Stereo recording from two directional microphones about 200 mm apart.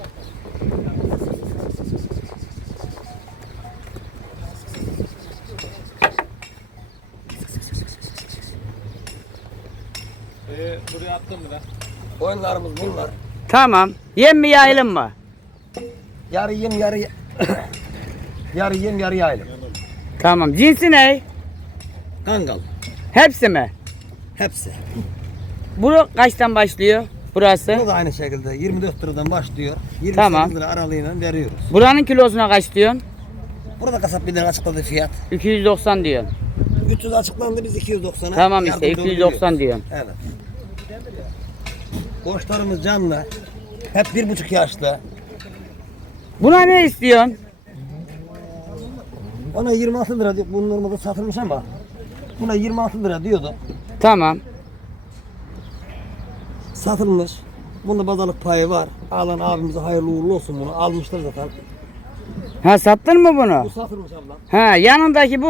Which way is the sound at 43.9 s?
45° left (ahead or behind).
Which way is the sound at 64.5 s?
10° left (ahead or behind).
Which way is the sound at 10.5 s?
60° left (ahead or behind).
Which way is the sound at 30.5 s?
60° left (ahead or behind).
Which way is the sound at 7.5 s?
10° left (ahead or behind).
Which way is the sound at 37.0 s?
30° left (ahead or behind).